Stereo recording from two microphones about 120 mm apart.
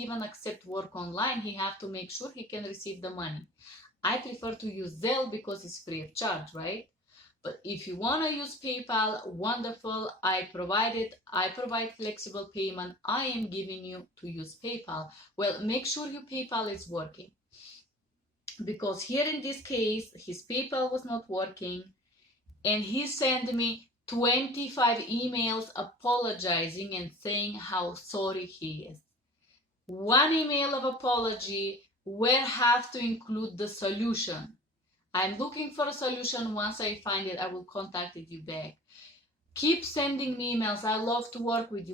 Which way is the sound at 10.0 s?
30° left (ahead or behind).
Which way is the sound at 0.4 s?
25° left (ahead or behind).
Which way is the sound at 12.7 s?
25° left (ahead or behind).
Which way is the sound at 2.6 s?
25° left (ahead or behind).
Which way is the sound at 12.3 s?
35° left (ahead or behind).